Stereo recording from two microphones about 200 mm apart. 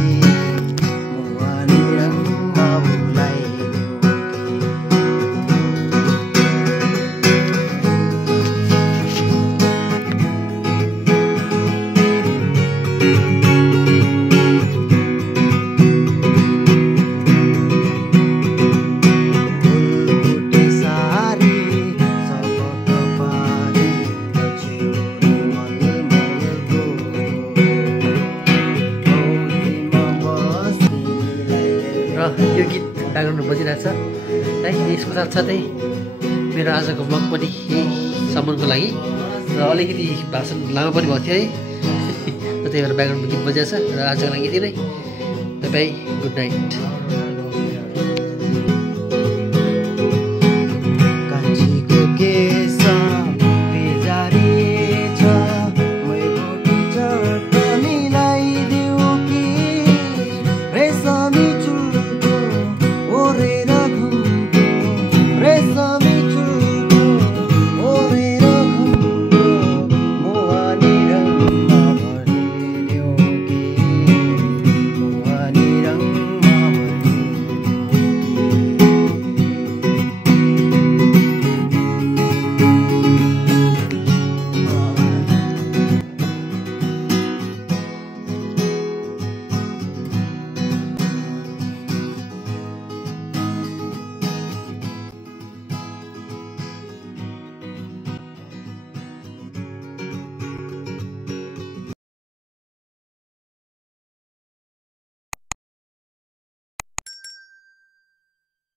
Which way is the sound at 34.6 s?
5° right (ahead or behind).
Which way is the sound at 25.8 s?
20° right (ahead or behind).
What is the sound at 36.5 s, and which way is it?
Speech, 10° right (ahead or behind).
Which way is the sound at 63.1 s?
10° right (ahead or behind).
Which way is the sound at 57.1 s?
10° right (ahead or behind).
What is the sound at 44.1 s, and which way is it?
Speech, 10° right (ahead or behind).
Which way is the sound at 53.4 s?
15° right (ahead or behind).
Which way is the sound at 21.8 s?
15° right (ahead or behind).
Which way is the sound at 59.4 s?
5° right (ahead or behind).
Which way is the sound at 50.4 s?
10° right (ahead or behind).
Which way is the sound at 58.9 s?
25° right (ahead or behind).